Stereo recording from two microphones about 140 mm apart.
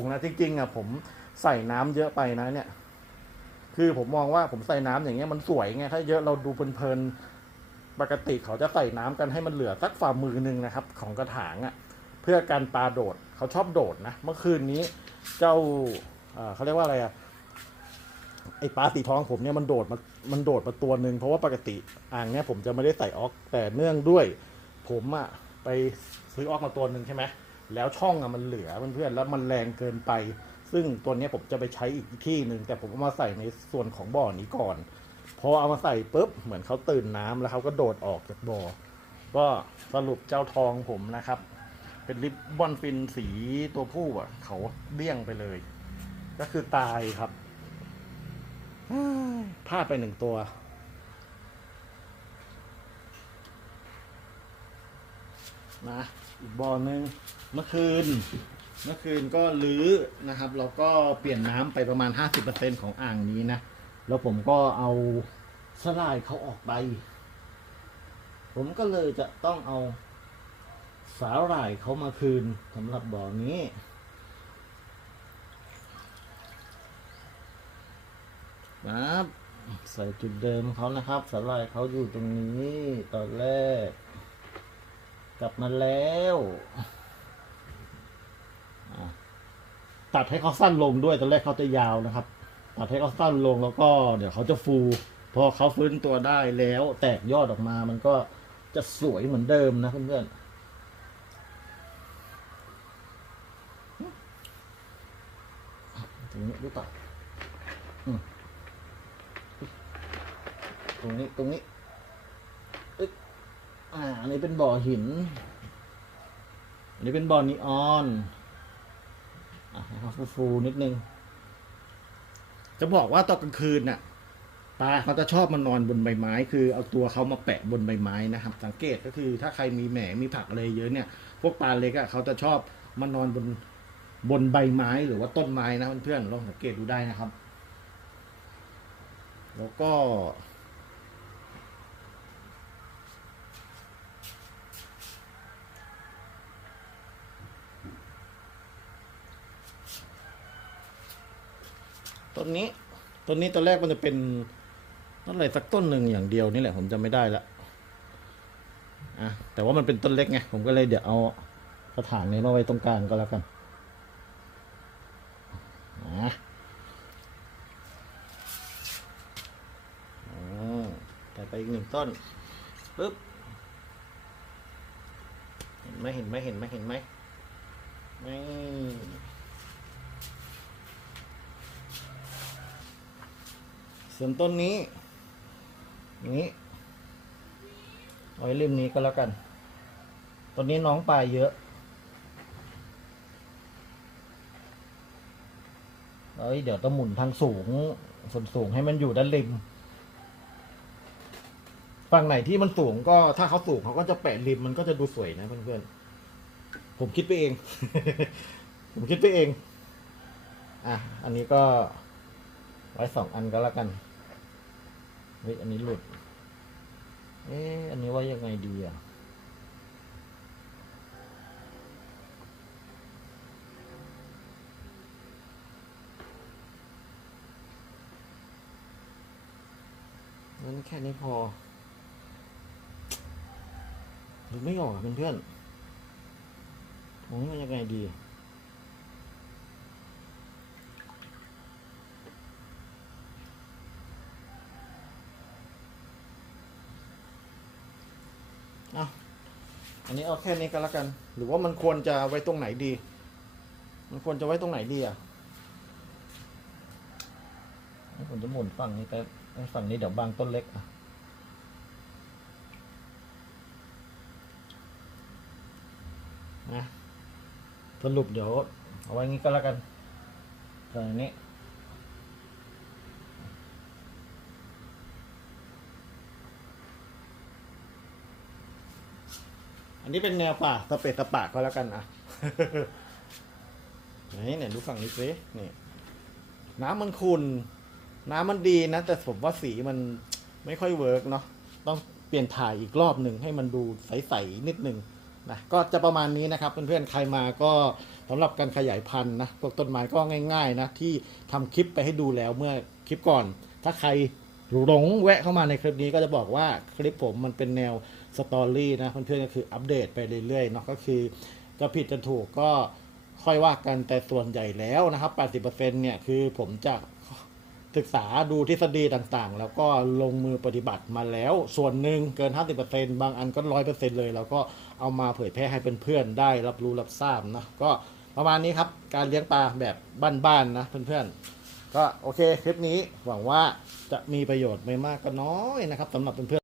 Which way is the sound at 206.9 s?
45° left (ahead or behind).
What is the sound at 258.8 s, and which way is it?
Speech, 50° left (ahead or behind).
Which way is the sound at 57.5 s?
45° right (ahead or behind).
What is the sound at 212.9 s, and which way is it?
Speech, 45° left (ahead or behind).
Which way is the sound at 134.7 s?
90° right.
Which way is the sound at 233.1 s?
50° left (ahead or behind).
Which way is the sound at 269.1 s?
55° left (ahead or behind).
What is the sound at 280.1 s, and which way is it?
Speech, 50° left (ahead or behind).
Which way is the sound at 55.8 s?
30° right (ahead or behind).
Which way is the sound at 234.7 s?
65° left (ahead or behind).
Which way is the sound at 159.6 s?
90° right.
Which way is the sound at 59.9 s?
90° right.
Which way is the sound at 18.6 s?
25° left (ahead or behind).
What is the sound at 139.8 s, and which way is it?
Speech, 90° right.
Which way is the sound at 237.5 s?
65° left (ahead or behind).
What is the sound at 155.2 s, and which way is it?
Speech, 85° right.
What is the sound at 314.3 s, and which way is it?
Speech, 45° right (ahead or behind).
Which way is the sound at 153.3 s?
60° right (ahead or behind).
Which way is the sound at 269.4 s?
55° left (ahead or behind).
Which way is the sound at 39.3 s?
10° left (ahead or behind).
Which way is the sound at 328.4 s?
50° right (ahead or behind).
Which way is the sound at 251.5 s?
20° right (ahead or behind).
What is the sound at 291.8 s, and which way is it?
Speech, 45° right (ahead or behind).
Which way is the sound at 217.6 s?
45° left (ahead or behind).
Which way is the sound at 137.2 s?
60° right (ahead or behind).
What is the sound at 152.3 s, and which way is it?
Speech, 5° right (ahead or behind).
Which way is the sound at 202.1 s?
55° left (ahead or behind).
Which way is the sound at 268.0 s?
70° left (ahead or behind).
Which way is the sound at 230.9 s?
65° left (ahead or behind).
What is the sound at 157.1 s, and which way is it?
Speech, 90° right.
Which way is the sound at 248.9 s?
65° left (ahead or behind).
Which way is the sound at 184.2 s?
50° left (ahead or behind).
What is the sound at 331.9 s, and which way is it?
Speech, 20° right (ahead or behind).